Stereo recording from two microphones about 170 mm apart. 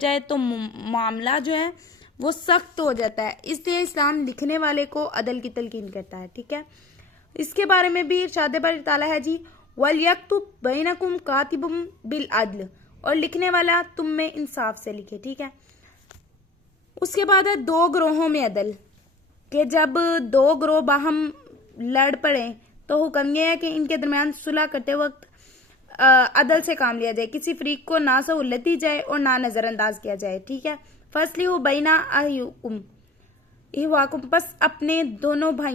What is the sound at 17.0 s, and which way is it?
Speech, 20° left (ahead or behind).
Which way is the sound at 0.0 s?
30° left (ahead or behind).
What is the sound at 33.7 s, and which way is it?
A woman's voice, 10° left (ahead or behind).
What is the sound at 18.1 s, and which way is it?
A woman's voice, 15° left (ahead or behind).